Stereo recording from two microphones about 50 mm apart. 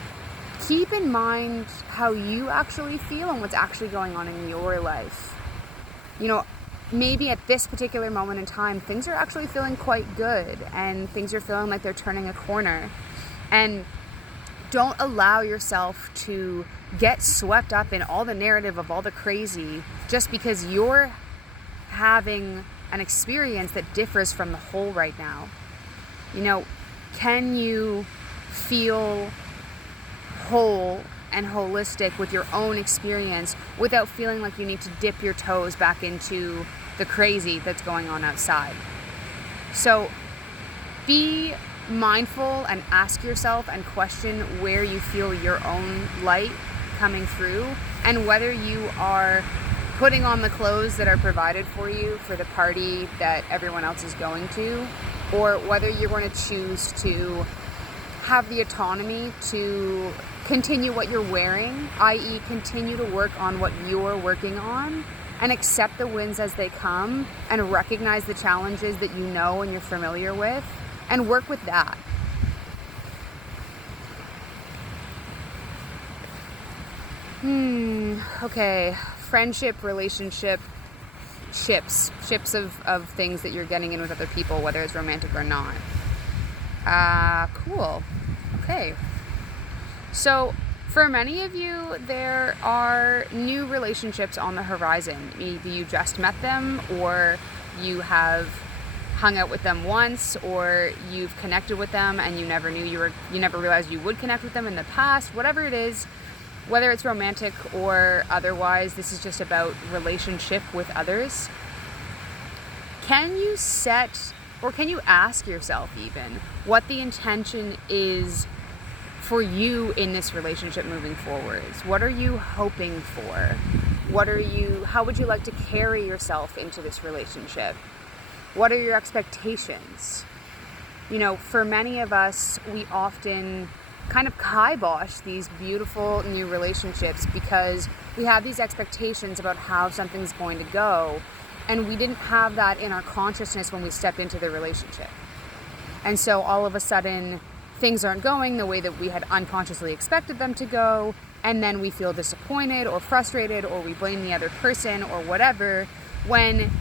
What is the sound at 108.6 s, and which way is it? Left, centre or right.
Speech, right.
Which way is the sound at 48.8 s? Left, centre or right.
Right.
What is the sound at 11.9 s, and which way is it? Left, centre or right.
Speech, right.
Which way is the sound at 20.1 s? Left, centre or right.
Right.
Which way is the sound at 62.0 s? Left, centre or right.
Right.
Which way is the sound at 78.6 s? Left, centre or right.
Right.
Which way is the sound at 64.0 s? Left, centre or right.
Right.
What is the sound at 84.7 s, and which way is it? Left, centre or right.
Speech, right.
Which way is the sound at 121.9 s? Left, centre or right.
Right.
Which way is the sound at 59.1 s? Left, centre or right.
Right.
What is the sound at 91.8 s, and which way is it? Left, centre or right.
Speech, right.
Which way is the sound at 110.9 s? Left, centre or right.
Right.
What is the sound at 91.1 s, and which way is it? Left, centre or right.
Speech, right.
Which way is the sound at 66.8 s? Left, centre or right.
Right.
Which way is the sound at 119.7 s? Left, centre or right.
Right.